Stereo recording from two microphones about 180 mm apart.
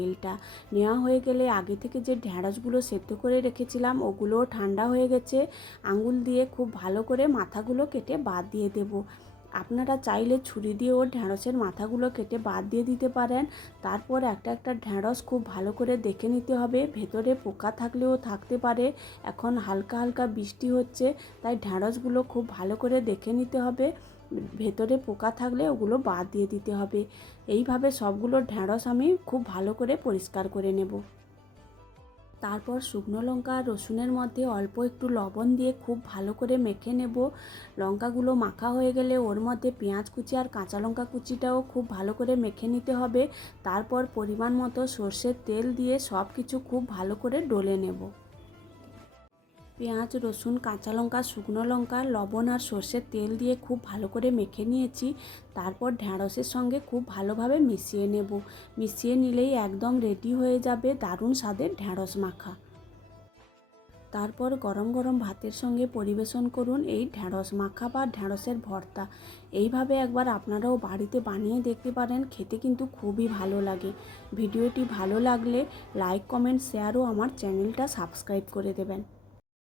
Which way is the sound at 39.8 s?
25° left (ahead or behind).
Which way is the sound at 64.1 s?
30° left (ahead or behind).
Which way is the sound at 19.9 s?
25° left (ahead or behind).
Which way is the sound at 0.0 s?
30° left (ahead or behind).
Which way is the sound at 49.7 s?
30° left (ahead or behind).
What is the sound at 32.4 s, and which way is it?
Speech, 25° left (ahead or behind).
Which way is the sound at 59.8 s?
30° left (ahead or behind).